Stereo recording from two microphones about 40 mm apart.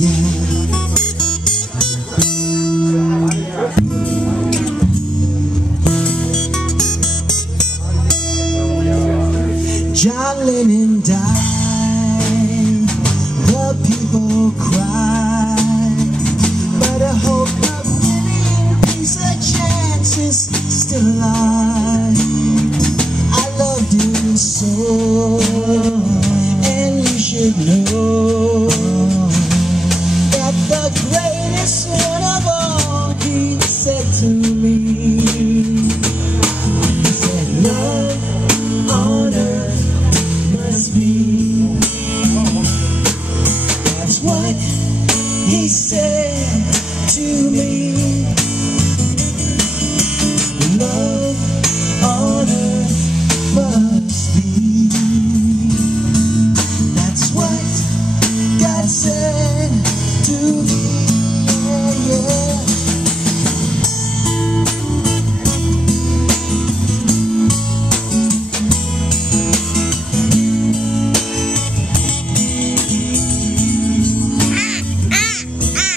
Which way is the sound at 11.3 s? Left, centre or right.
Left.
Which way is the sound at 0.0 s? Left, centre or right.
Left.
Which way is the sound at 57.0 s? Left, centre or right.
Centre.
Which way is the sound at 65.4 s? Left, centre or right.
Centre.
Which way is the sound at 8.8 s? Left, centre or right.
Centre.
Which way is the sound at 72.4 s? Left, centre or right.
Left.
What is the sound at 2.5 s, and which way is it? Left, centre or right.
Music, centre.